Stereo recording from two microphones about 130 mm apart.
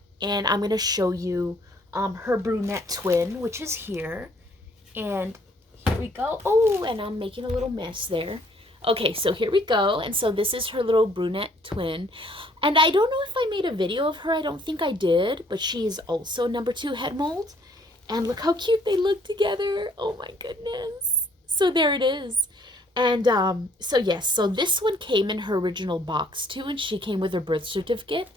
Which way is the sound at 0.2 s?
30° right (ahead or behind).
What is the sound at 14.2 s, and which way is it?
A woman's voice, 35° right (ahead or behind).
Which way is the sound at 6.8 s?
40° right (ahead or behind).